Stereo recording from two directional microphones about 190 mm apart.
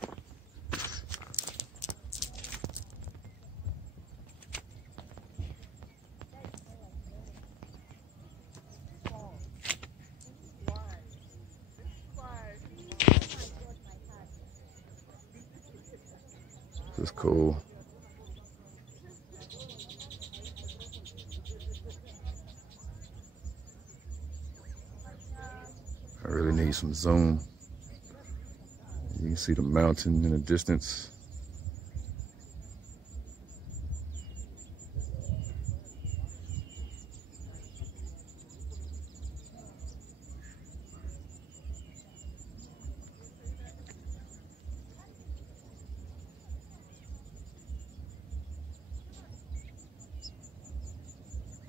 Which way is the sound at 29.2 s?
Centre (ahead or behind).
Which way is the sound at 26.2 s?
Centre (ahead or behind).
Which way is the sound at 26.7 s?
15° right (ahead or behind).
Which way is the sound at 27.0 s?
Centre (ahead or behind).